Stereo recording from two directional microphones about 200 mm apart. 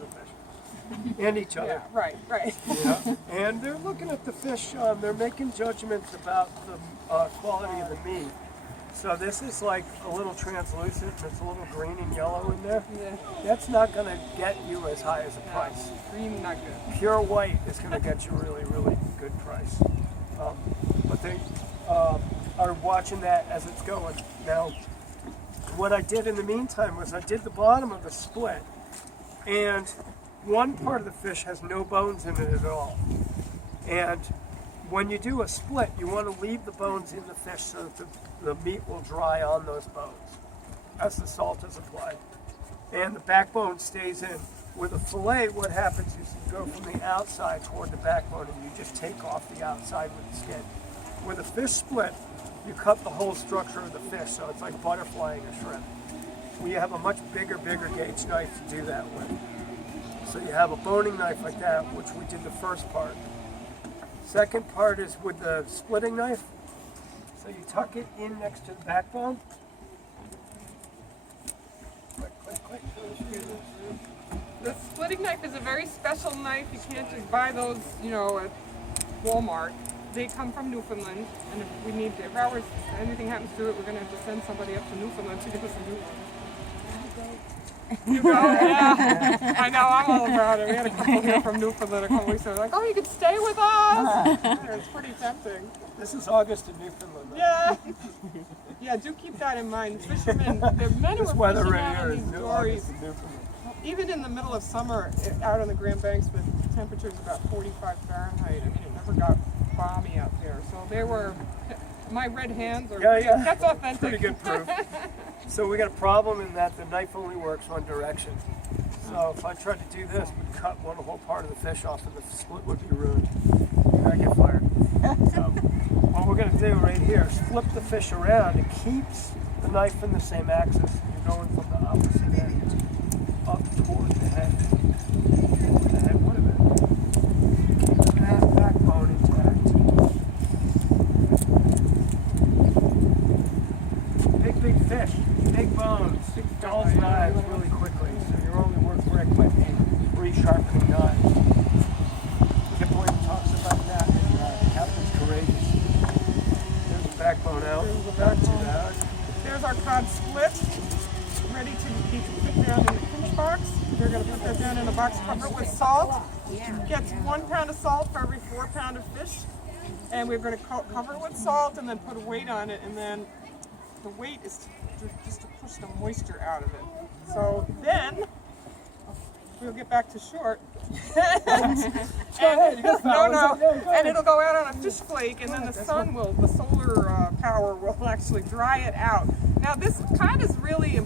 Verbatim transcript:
and each other. Yeah, right, right. Yeah. And they're looking at the fish. Um, they're making judgments about the uh, quality of the meat. So this is like a little translucent, and it's a little green and yellow in there. Yeah. That's not going to get you as high as a price. No, green, not good. Pure white is going to get you really, really good price. Um, but they uh, are watching that as it's going. Now, what I did in the meantime was I did the bottom of the split, and one part of the fish has no bones in it at all. And when you do a split, you want to leave the bones in the fish so that the, the meat will dry on those bones as the salt is applied. And the backbone stays in. With a fillet, what happens is you go from the outside toward the backbone and you just take off the outside with the skin. With a fish split, you cut the whole structure of the fish, so it's like butterflying a shrimp. We have a much bigger, bigger gauge knife to do that with. So you have a boning knife like that, which we did the first part. Second part is with the splitting knife. So you tuck it in next to the backbone. Quick, quick, quick. The splitting knife is a very special knife. You can't just buy those, you know, at Walmart. They come from Newfoundland, and if we need, if ours, anything happens to it, we're going to have to send somebody up to Newfoundland to give us a new one. You go, yeah. I know, I'm all about it. We had a couple here from Newfoundland a couple weeks ago. Like, oh, you could stay with us. Yeah, it's pretty tempting. This is August in Newfoundland. Though. Yeah. Yeah, do keep that in mind. Fishermen, the men who are fishing out on these dories, even in the middle of summer, out on the Grand Banks with temperatures about forty-five Fahrenheit, I mean, it never got balmy out there. So they were, my red hands are, yeah, yeah. That's authentic. Pretty good proof. So we got a problem in that the knife only works one direction. So if I tried to do this, we'd cut one whole part of the fish off and the split would be ruined. And I'd get fired. So what we're going to do right here is flip the fish around. It keeps the knife in the same axis. You're going from the opposite end up toward the head. The head would have been. Keep that backbone intact. Big, big fish. Big bones, big dull knives really quickly, so you're only worth brick by three sharpening knives. Kip William talks about that in uh, Captain's Courageous. There's the backbone out. There's the backbone out. There's our cod split, ready to be put down in the pinch box. They're going to put that down in a box covered with salt. Gets one pound of salt for every four pound of fish. And we're going to co cover it with salt and then put a weight on it, and then the weight is just to push the moisture out of it. So then we'll get back to short. and, and, no, no, and it'll go out on a fish flake, and then the sun will, the solar uh, power will actually dry it out. Now this cod is really important.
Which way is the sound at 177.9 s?
5° right (ahead or behind).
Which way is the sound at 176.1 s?
Centre (ahead or behind).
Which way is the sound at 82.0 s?
5° right (ahead or behind).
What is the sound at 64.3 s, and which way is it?
Speech, 15° left (ahead or behind).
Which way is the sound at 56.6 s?
10° left (ahead or behind).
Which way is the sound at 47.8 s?
15° left (ahead or behind).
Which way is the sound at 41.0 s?
10° left (ahead or behind).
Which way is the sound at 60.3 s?
15° left (ahead or behind).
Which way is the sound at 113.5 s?
Centre (ahead or behind).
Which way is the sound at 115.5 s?
15° left (ahead or behind).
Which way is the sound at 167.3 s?
5° right (ahead or behind).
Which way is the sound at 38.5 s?
15° left (ahead or behind).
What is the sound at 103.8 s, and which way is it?
Speech, 5° right (ahead or behind).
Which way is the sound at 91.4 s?
5° right (ahead or behind).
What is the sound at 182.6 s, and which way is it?
Speech, centre (ahead or behind).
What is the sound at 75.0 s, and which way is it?
Speech, centre (ahead or behind).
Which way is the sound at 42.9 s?
15° left (ahead or behind).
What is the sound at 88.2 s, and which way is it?
Speech, centre (ahead or behind).